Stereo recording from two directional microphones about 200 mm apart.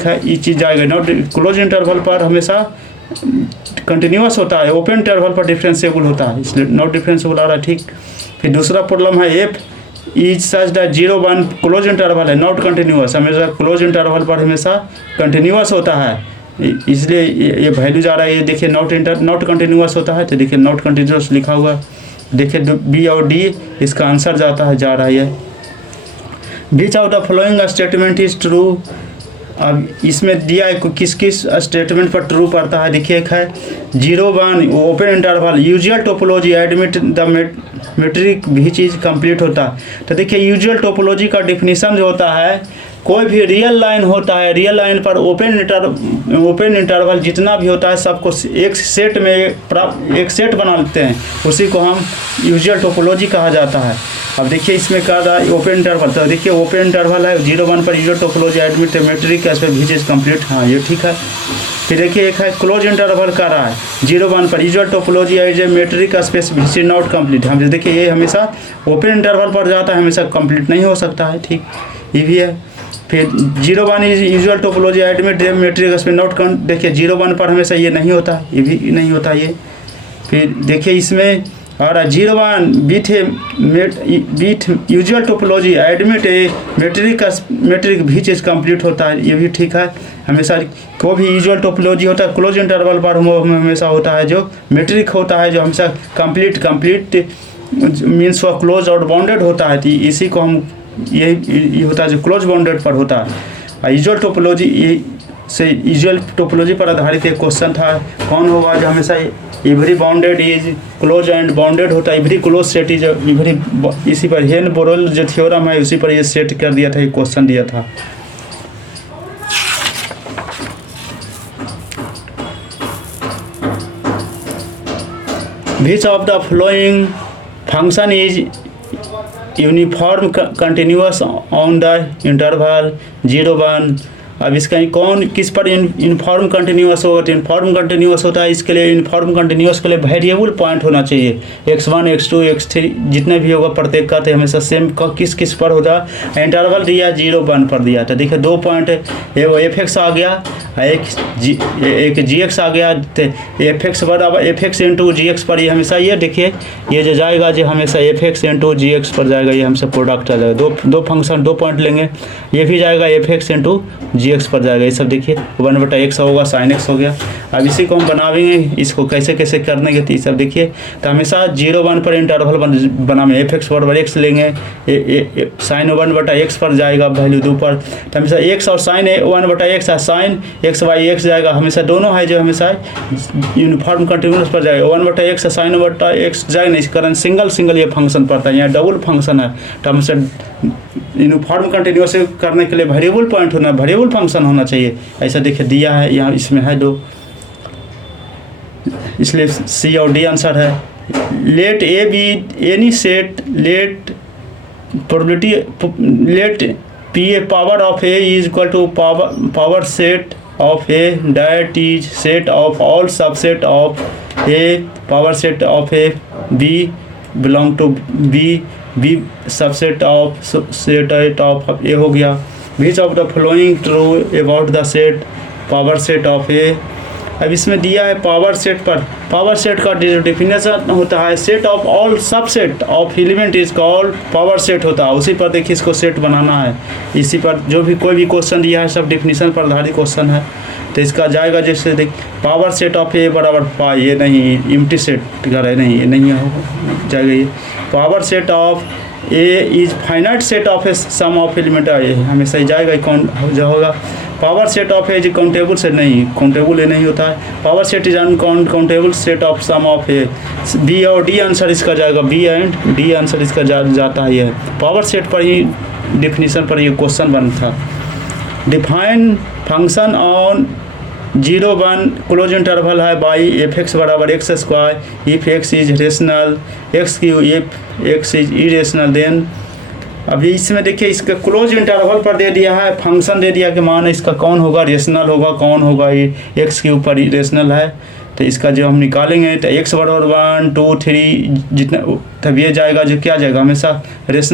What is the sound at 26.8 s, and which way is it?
A man's voice, 40° right (ahead or behind).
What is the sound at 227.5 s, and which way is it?
Speech, 40° right (ahead or behind).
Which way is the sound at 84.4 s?
45° right (ahead or behind).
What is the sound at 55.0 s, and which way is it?
A man's voice, 45° right (ahead or behind).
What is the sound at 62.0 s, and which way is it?
A man's voice, 45° right (ahead or behind).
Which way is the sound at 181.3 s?
40° right (ahead or behind).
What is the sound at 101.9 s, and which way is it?
A man's voice, 45° right (ahead or behind).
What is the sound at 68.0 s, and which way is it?
A man's voice, 45° right (ahead or behind).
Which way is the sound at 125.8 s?
40° right (ahead or behind).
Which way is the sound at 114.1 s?
40° right (ahead or behind).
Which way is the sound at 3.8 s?
45° right (ahead or behind).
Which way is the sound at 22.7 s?
45° right (ahead or behind).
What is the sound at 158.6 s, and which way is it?
Speech, 30° right (ahead or behind).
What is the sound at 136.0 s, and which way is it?
Speech, 35° right (ahead or behind).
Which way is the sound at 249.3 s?
45° right (ahead or behind).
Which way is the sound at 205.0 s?
40° right (ahead or behind).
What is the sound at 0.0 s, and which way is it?
A man's voice, 45° right (ahead or behind).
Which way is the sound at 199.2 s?
40° right (ahead or behind).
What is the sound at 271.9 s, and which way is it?
Speech, 45° right (ahead or behind).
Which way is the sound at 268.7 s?
45° right (ahead or behind).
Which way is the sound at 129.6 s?
40° right (ahead or behind).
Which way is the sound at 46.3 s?
40° right (ahead or behind).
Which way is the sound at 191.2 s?
45° right (ahead or behind).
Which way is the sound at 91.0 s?
45° right (ahead or behind).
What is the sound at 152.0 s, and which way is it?
Speech, 40° right (ahead or behind).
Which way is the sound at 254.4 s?
45° right (ahead or behind).